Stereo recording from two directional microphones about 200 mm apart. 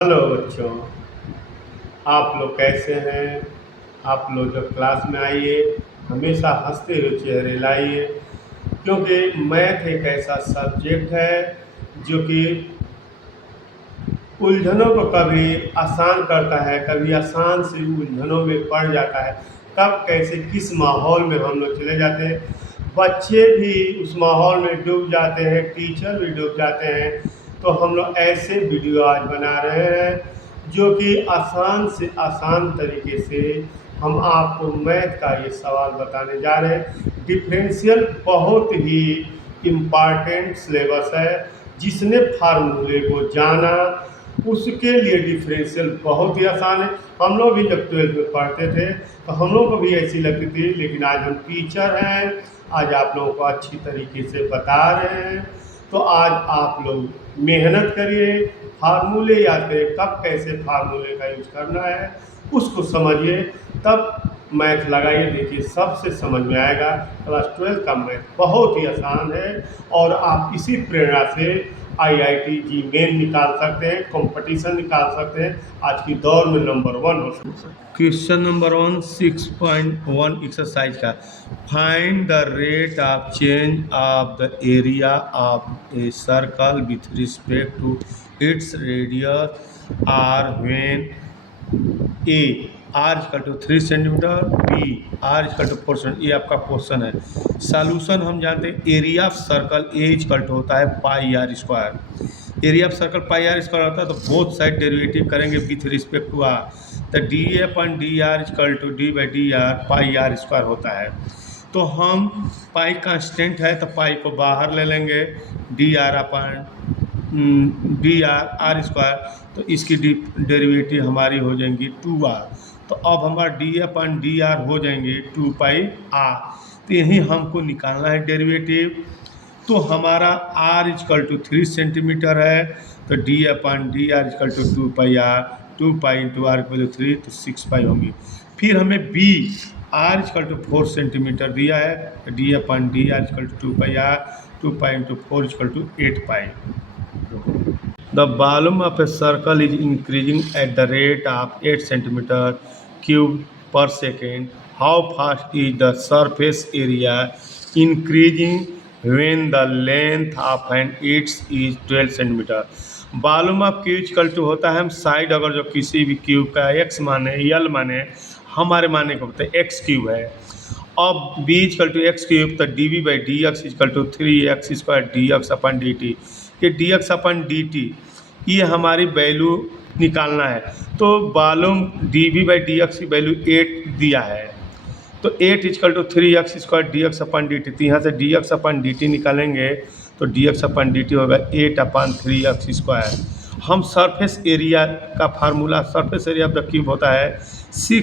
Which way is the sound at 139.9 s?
60° left (ahead or behind).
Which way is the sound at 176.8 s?
5° right (ahead or behind).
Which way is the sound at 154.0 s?
5° right (ahead or behind).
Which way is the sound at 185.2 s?
5° right (ahead or behind).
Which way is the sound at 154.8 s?
5° right (ahead or behind).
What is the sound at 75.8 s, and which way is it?
A man's voice, 15° left (ahead or behind).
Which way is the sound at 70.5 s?
15° left (ahead or behind).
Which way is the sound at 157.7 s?
5° right (ahead or behind).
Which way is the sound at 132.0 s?
60° left (ahead or behind).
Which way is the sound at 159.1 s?
5° right (ahead or behind).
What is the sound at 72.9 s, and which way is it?
A man's voice, 15° left (ahead or behind).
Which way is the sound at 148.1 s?
5° right (ahead or behind).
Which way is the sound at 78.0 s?
55° left (ahead or behind).